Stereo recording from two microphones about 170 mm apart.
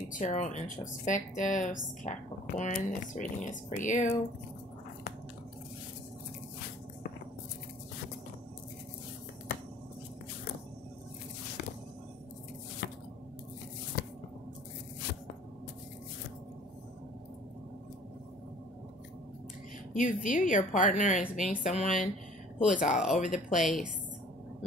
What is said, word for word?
Tarot Introspectives, Capricorn, this reading is for you. You view your partner as being someone who is all over the place,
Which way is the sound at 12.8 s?
90° left.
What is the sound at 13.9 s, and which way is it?
Squish, 70° left (ahead or behind).